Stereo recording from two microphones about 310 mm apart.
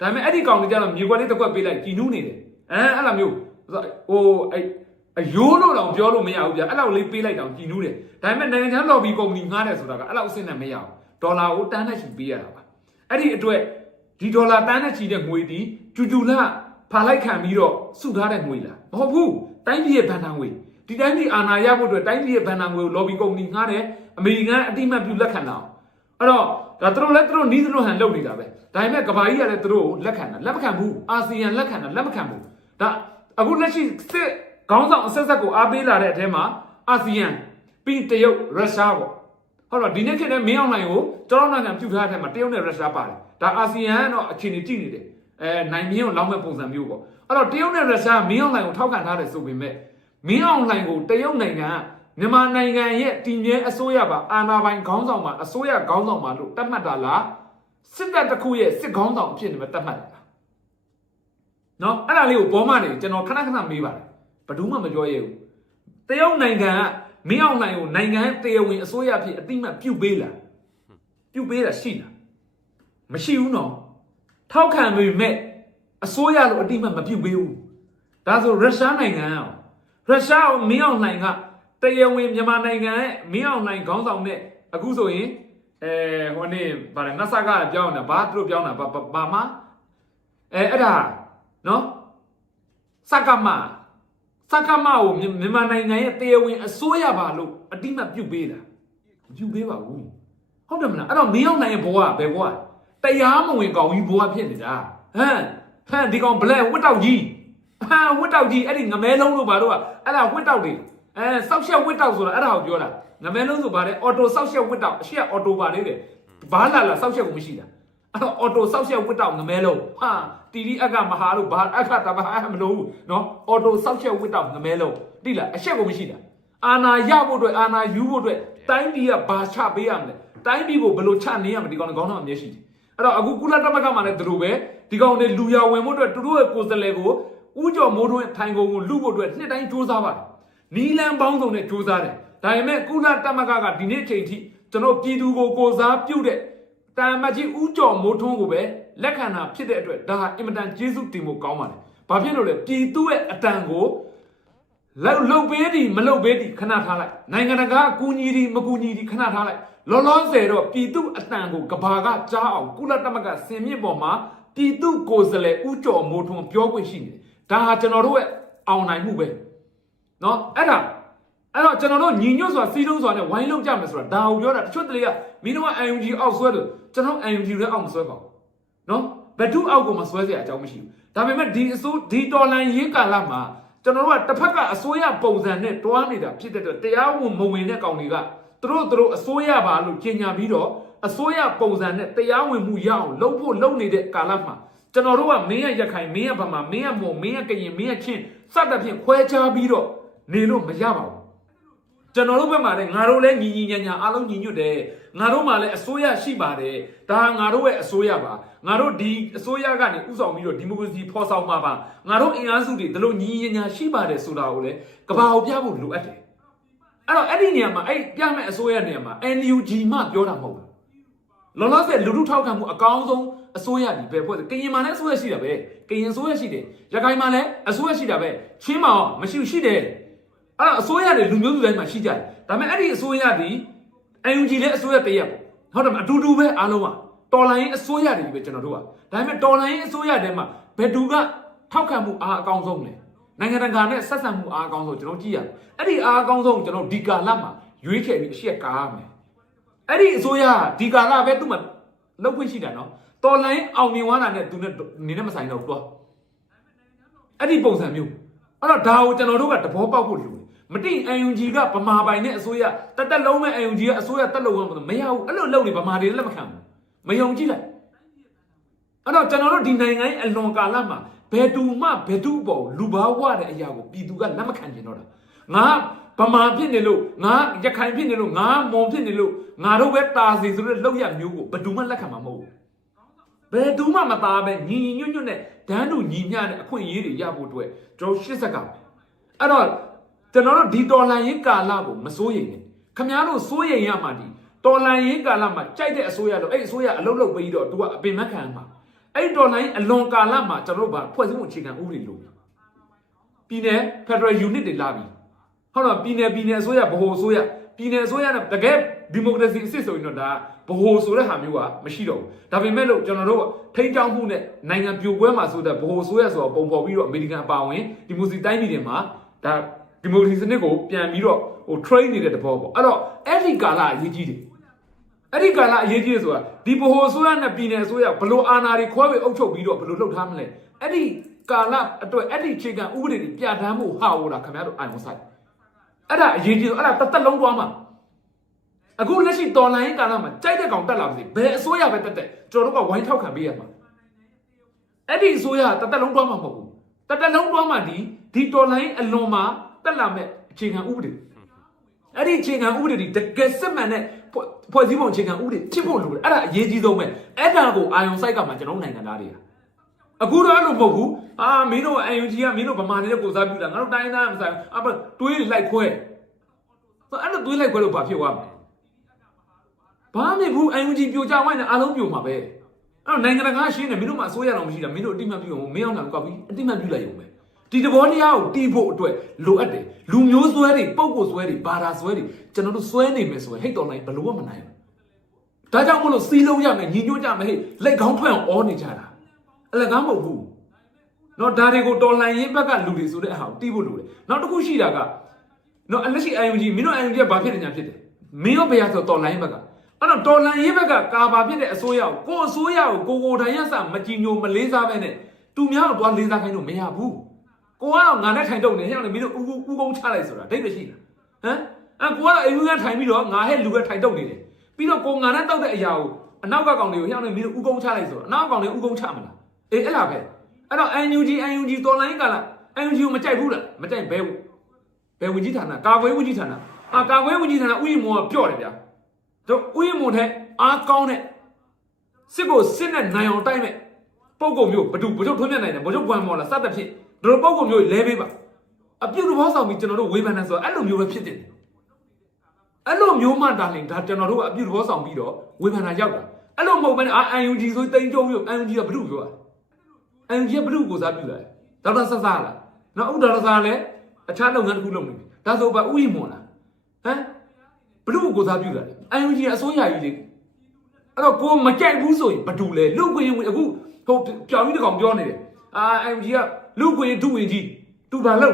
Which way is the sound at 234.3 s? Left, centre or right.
Centre.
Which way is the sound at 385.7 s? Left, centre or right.
Centre.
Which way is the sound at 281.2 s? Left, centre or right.
Centre.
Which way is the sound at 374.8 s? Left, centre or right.
Centre.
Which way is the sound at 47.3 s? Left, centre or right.
Centre.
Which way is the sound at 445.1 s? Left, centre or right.
Centre.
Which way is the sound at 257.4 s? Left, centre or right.
Centre.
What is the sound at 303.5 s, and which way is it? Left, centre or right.
A woman's voice, centre.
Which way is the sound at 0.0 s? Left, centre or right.
Centre.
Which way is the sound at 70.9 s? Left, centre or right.
Centre.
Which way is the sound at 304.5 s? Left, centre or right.
Centre.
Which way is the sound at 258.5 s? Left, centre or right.
Centre.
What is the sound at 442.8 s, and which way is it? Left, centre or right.
Speech, centre.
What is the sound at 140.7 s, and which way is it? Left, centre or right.
A man's voice, centre.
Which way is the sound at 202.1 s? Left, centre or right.
Centre.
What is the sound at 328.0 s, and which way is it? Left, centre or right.
A woman's voice, centre.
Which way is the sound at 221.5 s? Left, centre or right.
Centre.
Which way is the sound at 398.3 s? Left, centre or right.
Centre.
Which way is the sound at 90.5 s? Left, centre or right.
Centre.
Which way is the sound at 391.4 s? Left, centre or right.
Centre.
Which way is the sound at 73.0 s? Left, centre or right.
Centre.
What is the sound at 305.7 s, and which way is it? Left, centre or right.
A man's voice, centre.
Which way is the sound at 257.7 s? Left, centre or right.
Centre.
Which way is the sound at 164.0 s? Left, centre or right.
Centre.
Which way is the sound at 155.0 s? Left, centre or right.
Centre.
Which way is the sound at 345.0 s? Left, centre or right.
Centre.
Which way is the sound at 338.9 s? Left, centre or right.
Centre.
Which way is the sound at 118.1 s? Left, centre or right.
Centre.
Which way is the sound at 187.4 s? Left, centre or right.
Centre.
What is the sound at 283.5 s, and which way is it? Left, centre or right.
A woman's voice, centre.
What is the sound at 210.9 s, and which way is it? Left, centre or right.
A man's voice, centre.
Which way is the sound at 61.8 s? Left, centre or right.
Centre.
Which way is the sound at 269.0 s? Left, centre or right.
Centre.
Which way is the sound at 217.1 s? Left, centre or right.
Centre.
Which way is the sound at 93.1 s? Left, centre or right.
Centre.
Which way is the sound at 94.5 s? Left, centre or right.
Centre.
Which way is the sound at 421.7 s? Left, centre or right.
Centre.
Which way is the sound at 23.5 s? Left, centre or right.
Centre.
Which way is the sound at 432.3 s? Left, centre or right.
Centre.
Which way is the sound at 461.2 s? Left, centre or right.
Centre.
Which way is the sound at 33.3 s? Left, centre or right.
Centre.